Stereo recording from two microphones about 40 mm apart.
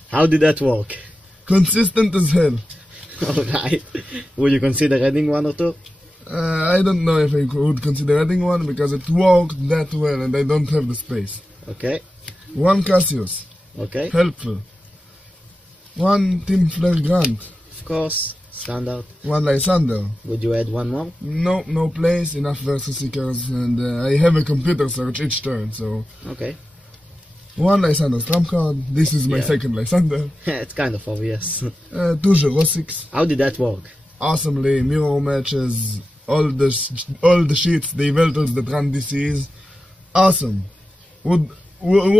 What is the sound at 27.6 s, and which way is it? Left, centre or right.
Speech, right.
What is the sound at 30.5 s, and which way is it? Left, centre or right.
Speech, right.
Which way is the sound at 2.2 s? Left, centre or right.
Centre.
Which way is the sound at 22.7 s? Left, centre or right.
Centre.